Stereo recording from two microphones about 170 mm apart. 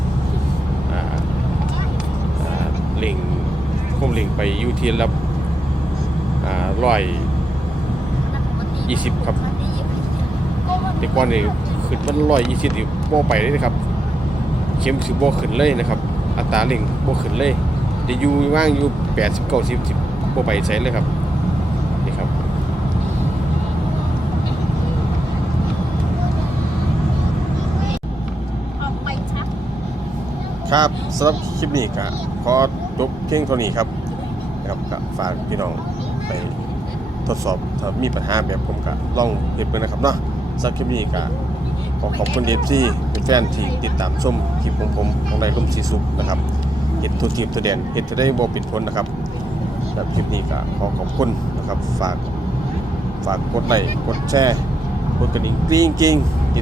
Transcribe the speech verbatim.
เล่งคมเล่งไปอยู่ที่ละร้อยยี่สิบครับแต่ก่อนนี่ขึ้นมันร้อยยี่สิบอยู่โบไปเลยนะครับเข็มสิบโบขึ้นเลยนะครับอัตราเล่งโบขึ้นเลยจะอยู่ว่างอยู่แปดสิบเก้าสิบสิบโบไปใส่เลยครับนี่ครับครับสำหรับคลิปนี้ก็ขอจบเพียงเท่านี้ครับนะครับก็ฝากพี่น้องไปทดสอบถ้ามีปัญหาแบบผมก็ลองเฮ็ดเบิ่งนะครับเนาะสำหรับคลิปนี้ก็ขอขอบคุณ เอฟ ซี เป็นแฟนที่ติดตามชมคลิปของผมของนายร่มสีสุขนะครับเฮ็ดทุกทีมตัวแดนเฮ็ดจะได้บ่ปิดผลนะครับสำหรับคลิปนี้ก็ขอขอบคุณนะครับฝากฝากกดไลค์กดแชร์กดกระดิ่งกริ๊งๆ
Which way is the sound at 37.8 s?
20° right (ahead or behind).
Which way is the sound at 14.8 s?
5° right (ahead or behind).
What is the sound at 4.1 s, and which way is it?
Speech, 5° right (ahead or behind).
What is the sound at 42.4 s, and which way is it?
Speech, 20° right (ahead or behind).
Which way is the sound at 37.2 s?
20° right (ahead or behind).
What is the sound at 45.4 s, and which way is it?
Speech, 20° right (ahead or behind).